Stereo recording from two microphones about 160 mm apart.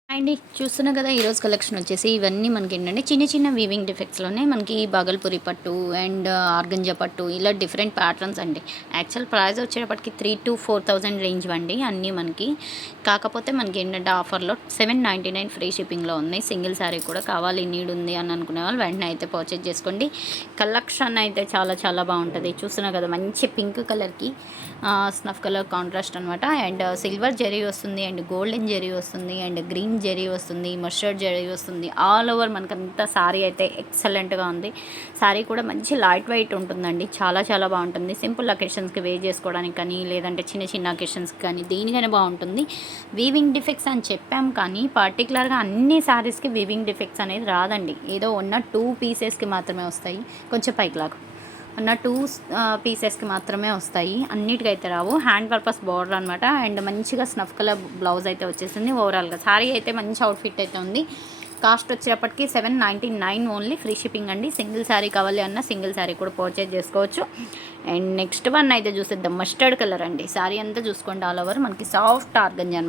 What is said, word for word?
అండి చూస్తున్నాం కదా ఈరోజు కలెక్షన్ వచ్చేసి ఇవన్నీ మనకి ఏంటంటే చిన్న చిన్న వీవింగ్ డిఫెక్ట్స్లోనే మనకి బాగల్పూరి పట్టు అండ్ ఆర్గంజా పట్టు ఇలా డిఫరెంట్ ప్యాటర్న్స్ అండి. యాక్చువల్ ప్రైస్ వచ్చేటప్పటికి three to four thousand range అండి అన్నీ మనకి. కాకపోతే మనకి ఏంటంటే ఆఫర్లో సెవెన్ నైంటీ నైన్ ఫ్రీ షిప్పింగ్లో ఉన్నాయి. సింగిల్ శారీ కూడా కావాలి నీడ్ ఉంది అని అనుకునే వాళ్ళు వెంటనే అయితే పర్చేజ్ చేసుకోండి. కలెక్షన్ అయితే చాలా చాలా బాగుంటుంది. చూస్తున్నాం కదా మంచి పింక్ కలర్కి స్నఫ్ కలర్ కాంట్రాస్ట్ అనమాట. అండ్ సిల్వర్ జరీ వస్తుంది అండ్ గోల్డెన్ జరీ వస్తుంది అండ్ గ్రీన్ జరీ వస్తుంది, మస్టర్డ్ జరీ వస్తుంది. ఆల్ ఓవర్ మనకంతా సారీ అయితే ఎక్సలెంట్గా ఉంది. సారీ కూడా మంచి లైట్ వెయిట్ ఉంటుందండి. చాలా చాలా బాగుంటుంది. సింపుల్ అకేషన్స్కి వేర్ చేసుకోవడానికి కానీ లేదంటే చిన్న చిన్న అకేషన్స్కి కానీ దేనికైనా బాగుంటుంది. వీవింగ్ డిఫెక్ట్స్ అని చెప్పాం కానీ పర్టికులర్గా అన్ని సారీస్కి వీవింగ్ డిఫెక్ట్స్ అనేది రాదండి. ఏదో ఉన్న టూ పీసెస్కి మాత్రమే వస్తాయి. కొంచెం పైకి లాగా ఉన్న టూ పీసెస్కి మాత్రమే వస్తాయి, అన్నిటికైతే రావు. హ్యాండ్ పర్పస్ బార్డర్ అనమాట. అండ్ మంచిగా స్నఫ్ కలర్ బ్లౌజ్ అయితే వచ్చేసింది. ఓవరాల్గా సారీ అయితే మంచి అవుట్ఫిట్ అయితే ఉంది. కాస్ట్ వచ్చేటప్పటికి seven ninety nine only, free shipping అండి. సింగిల్ శారీ కావాలి అన్న సింగిల్ శారీ కూడా పర్చేజ్ చేసుకోవచ్చు. అండ్ నెక్స్ట్ వన్ అయితే చూసేద్దాం. మస్టర్డ్ కలర్ అండి. శారీ అంతా చూసుకోండి ఆల్ ఓవర్ మనకి సాఫ్ట్ ఆర్గంజా.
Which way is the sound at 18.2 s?
5° left (ahead or behind).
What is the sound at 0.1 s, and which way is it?
A woman's voice, 10° right (ahead or behind).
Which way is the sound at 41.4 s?
20° left (ahead or behind).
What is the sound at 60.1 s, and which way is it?
A woman's voice, 25° right (ahead or behind).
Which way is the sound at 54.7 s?
5° right (ahead or behind).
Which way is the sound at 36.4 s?
10° right (ahead or behind).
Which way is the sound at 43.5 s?
30° right (ahead or behind).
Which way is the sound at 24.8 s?
5° right (ahead or behind).